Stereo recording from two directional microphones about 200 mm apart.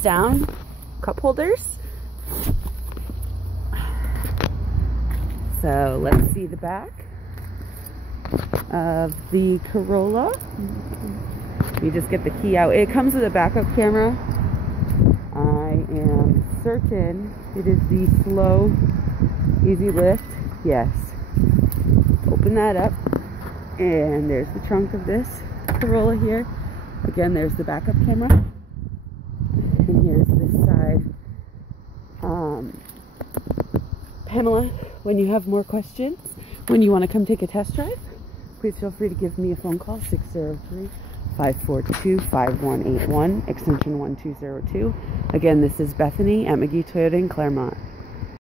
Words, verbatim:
Down, cup holders. So let's see the back of the Corolla. You just get the key out. It comes with a backup camera. I am certain it is the slow, easy lift. Yes. Open that up. And there's the trunk of this Corolla here. Again, there's the backup camera. And here's this side. Um, Pamela, when you have more questions, when you want to come take a test drive, please feel free to give me a phone call, six zero three, five four two, five one eight one, extension one two zero two. Again, this is Bethany at McGee Toyota in Claremont.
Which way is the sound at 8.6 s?
15° right (ahead or behind).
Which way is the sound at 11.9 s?
5° left (ahead or behind).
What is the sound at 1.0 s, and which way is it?
Speech, 10° right (ahead or behind).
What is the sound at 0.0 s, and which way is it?
Speech, 20° right (ahead or behind).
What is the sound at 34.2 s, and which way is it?
Speech, 30° left (ahead or behind).